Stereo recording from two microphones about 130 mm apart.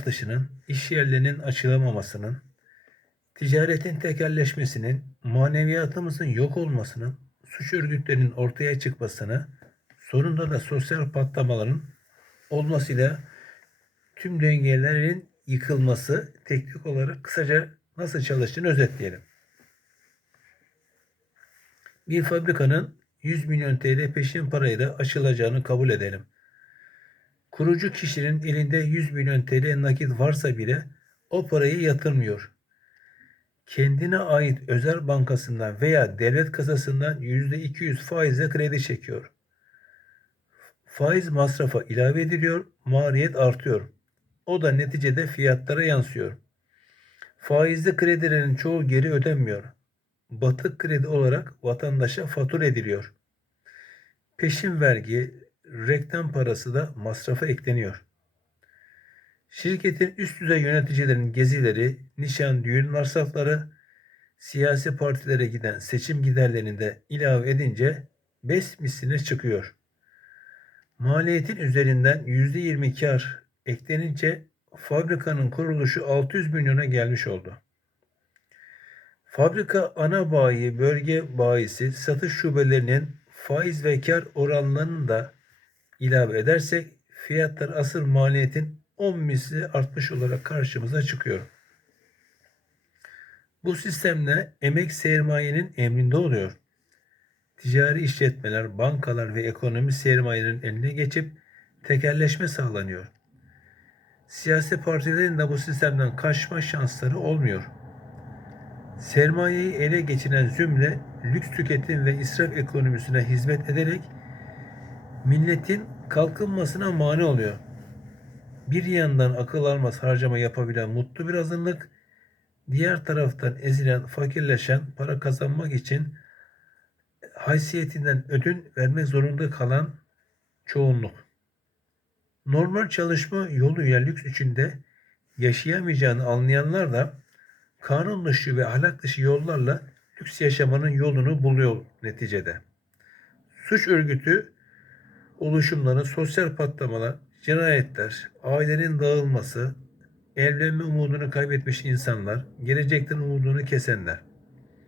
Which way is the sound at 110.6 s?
35° right (ahead or behind).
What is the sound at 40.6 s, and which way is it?
Speech, 40° right (ahead or behind).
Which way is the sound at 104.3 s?
35° right (ahead or behind).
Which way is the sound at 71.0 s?
35° right (ahead or behind).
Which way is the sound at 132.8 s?
30° right (ahead or behind).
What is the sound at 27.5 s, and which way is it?
Speech, 35° right (ahead or behind).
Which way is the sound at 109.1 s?
35° right (ahead or behind).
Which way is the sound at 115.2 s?
30° right (ahead or behind).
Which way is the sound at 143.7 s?
30° right (ahead or behind).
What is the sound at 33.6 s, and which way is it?
Speech, 35° right (ahead or behind).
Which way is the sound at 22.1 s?
35° right (ahead or behind).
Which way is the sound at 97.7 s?
30° right (ahead or behind).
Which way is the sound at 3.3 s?
35° right (ahead or behind).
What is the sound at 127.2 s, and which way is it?
Speech, 30° right (ahead or behind).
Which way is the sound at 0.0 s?
40° right (ahead or behind).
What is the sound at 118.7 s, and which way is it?
Speech, 30° right (ahead or behind).